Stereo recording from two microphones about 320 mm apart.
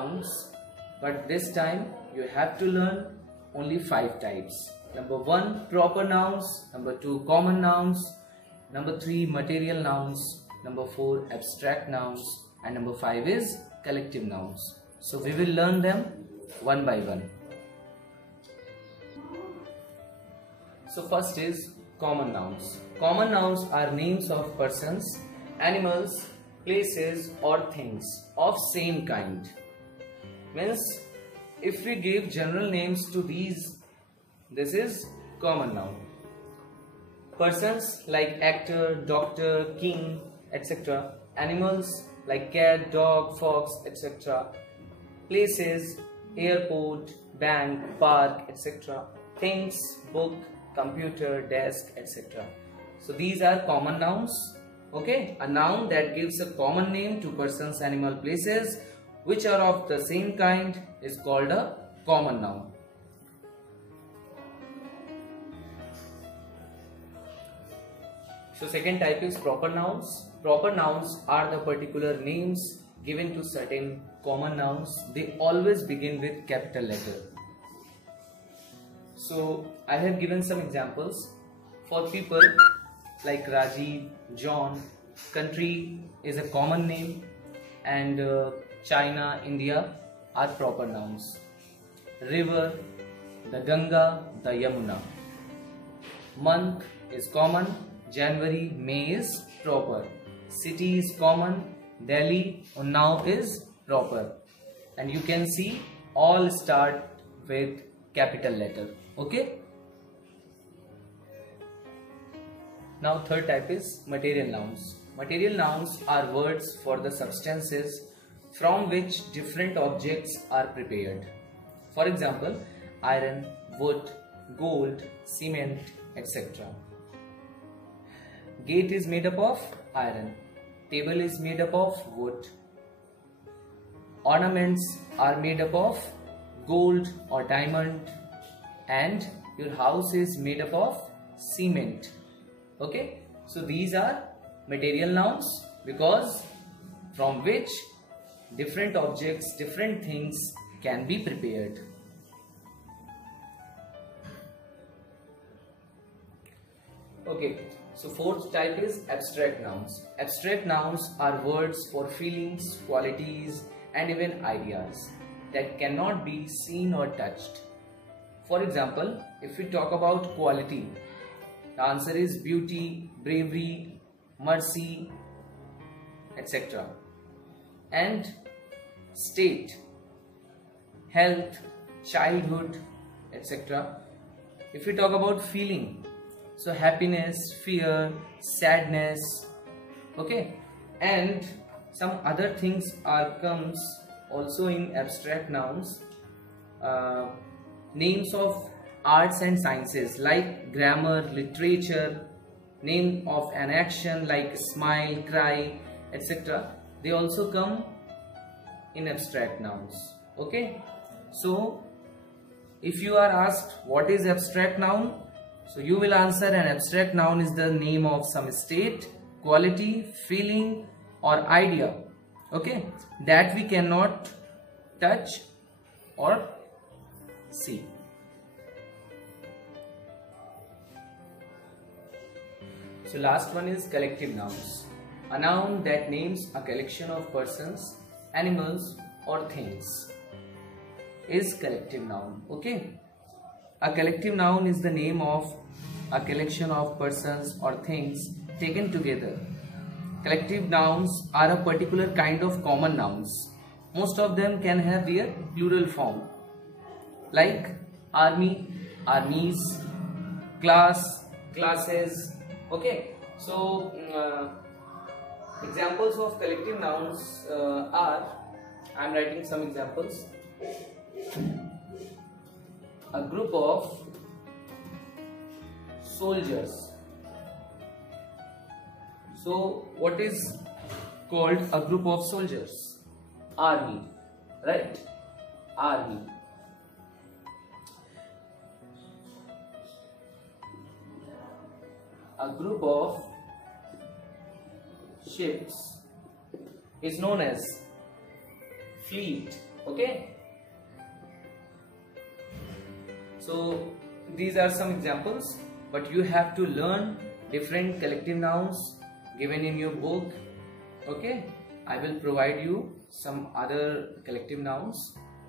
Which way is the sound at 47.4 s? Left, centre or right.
Right.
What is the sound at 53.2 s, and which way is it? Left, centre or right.
Speech, right.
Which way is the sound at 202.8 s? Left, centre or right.
Right.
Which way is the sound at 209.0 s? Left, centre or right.
Right.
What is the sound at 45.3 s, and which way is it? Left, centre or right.
Speech, right.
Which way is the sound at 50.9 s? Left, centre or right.
Right.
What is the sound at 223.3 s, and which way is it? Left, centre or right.
Speech, right.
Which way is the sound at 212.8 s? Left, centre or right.
Right.